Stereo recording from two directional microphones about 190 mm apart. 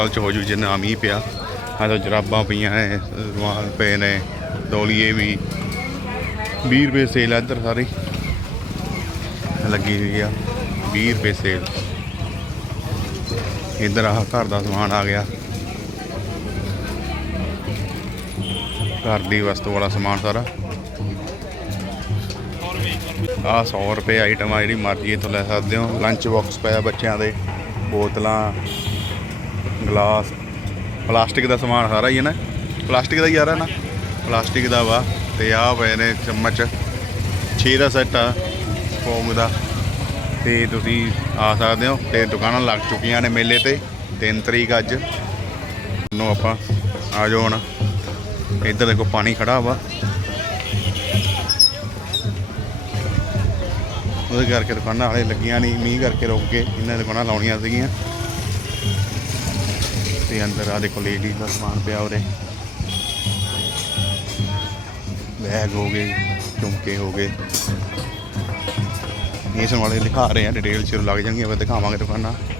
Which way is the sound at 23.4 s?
5° right (ahead or behind).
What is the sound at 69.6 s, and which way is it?
Speech, 15° right (ahead or behind).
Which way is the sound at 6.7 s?
5° right (ahead or behind).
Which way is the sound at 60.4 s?
5° right (ahead or behind).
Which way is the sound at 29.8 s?
15° right (ahead or behind).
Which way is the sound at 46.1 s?
5° right (ahead or behind).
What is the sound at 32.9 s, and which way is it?
Speech, centre (ahead or behind).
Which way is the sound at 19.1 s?
10° right (ahead or behind).